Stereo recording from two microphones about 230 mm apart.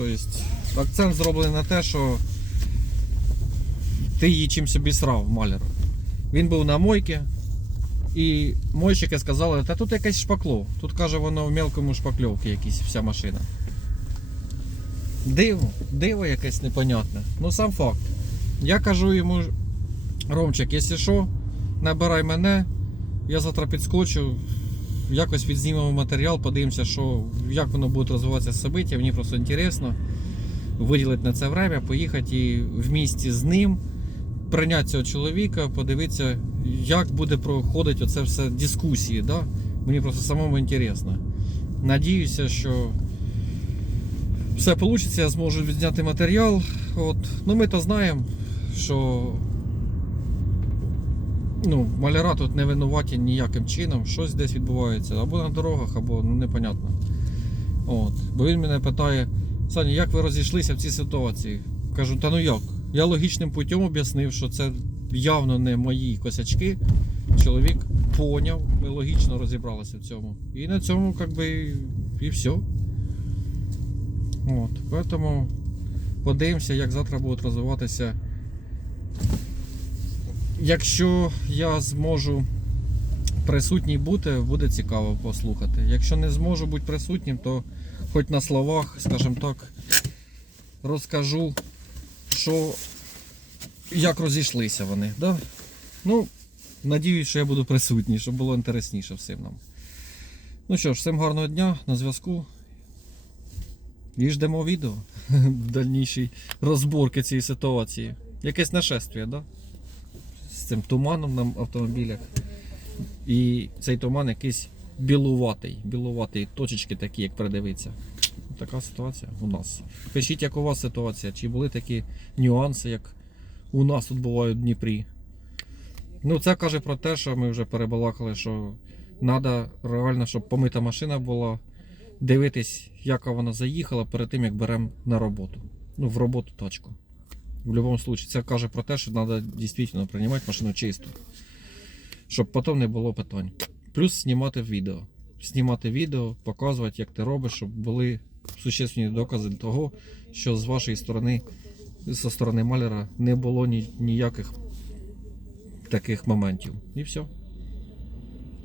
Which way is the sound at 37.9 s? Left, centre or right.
Left.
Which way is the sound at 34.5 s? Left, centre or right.
Left.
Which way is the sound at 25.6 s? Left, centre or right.
Left.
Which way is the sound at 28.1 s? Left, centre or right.
Left.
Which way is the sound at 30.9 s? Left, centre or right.
Left.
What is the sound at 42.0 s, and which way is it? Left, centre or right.
Speech, left.